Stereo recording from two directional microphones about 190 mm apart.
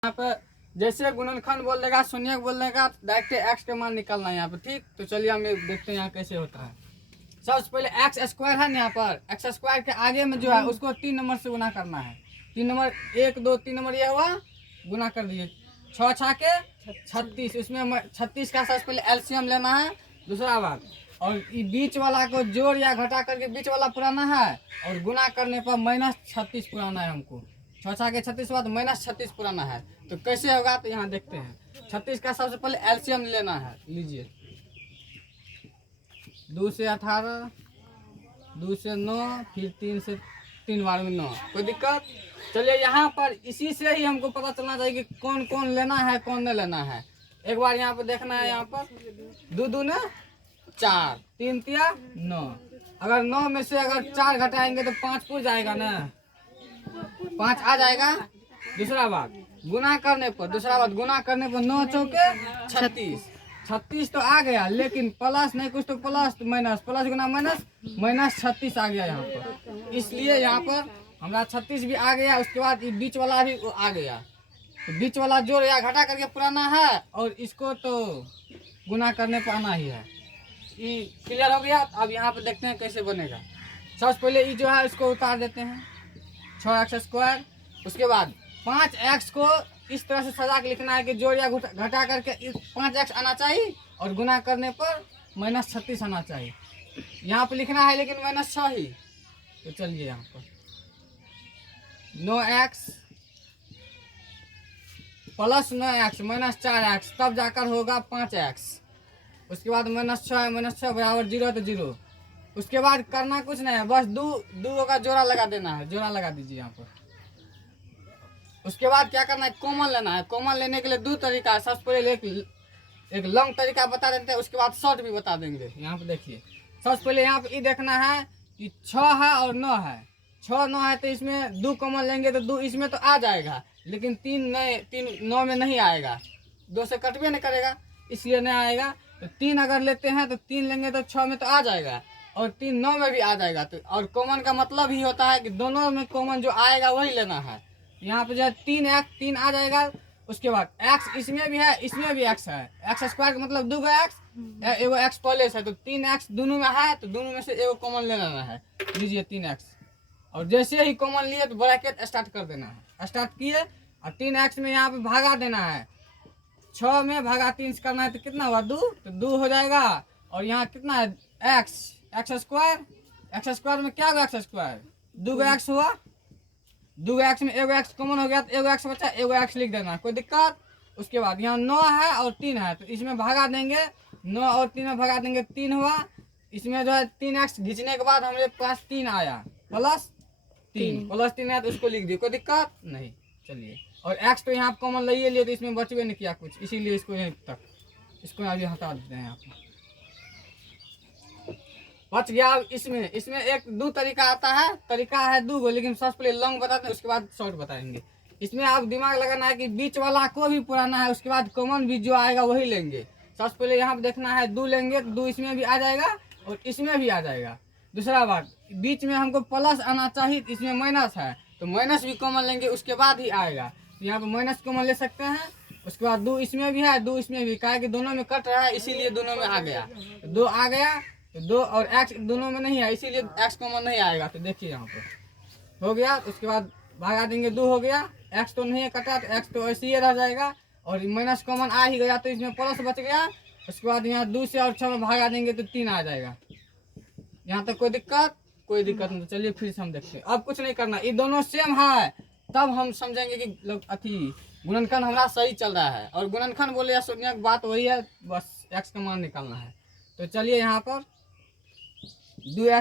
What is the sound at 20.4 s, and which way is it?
Speech, 10° right (ahead or behind).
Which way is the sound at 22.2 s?
15° right (ahead or behind).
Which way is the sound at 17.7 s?
40° right (ahead or behind).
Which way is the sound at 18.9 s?
20° right (ahead or behind).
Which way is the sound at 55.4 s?
15° right (ahead or behind).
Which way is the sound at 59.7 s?
15° right (ahead or behind).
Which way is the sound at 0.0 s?
10° right (ahead or behind).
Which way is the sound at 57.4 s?
15° right (ahead or behind).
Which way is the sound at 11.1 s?
25° right (ahead or behind).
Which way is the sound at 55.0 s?
5° left (ahead or behind).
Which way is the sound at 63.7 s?
10° right (ahead or behind).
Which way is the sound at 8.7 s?
40° right (ahead or behind).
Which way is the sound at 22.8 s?
35° right (ahead or behind).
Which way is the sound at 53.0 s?
20° right (ahead or behind).